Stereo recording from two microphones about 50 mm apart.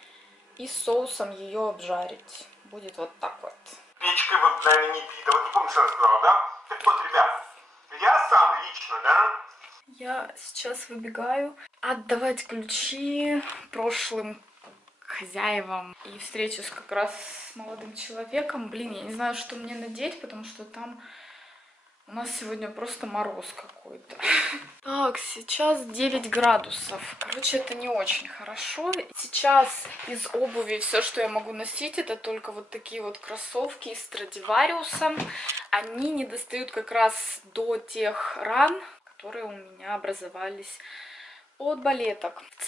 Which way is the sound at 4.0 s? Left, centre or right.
Left.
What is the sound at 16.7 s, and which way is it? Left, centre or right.
Speech, centre.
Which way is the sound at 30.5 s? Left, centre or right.
Right.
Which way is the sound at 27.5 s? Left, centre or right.
Centre.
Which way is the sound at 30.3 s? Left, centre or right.
Centre.